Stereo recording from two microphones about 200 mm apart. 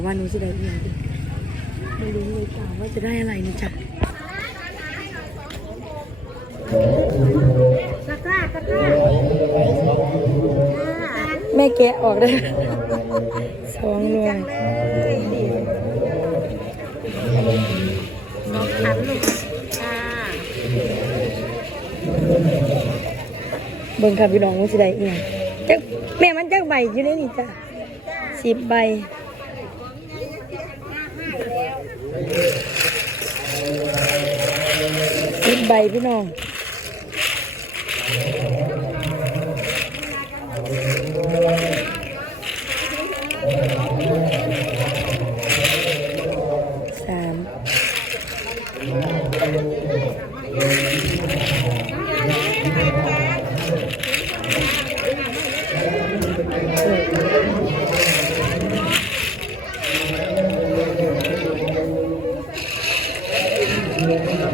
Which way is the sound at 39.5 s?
10° right (ahead or behind).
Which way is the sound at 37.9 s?
Centre (ahead or behind).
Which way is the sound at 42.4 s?
Centre (ahead or behind).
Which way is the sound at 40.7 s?
15° right (ahead or behind).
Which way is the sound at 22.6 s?
30° right (ahead or behind).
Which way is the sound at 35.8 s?
10° right (ahead or behind).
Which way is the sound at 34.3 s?
15° right (ahead or behind).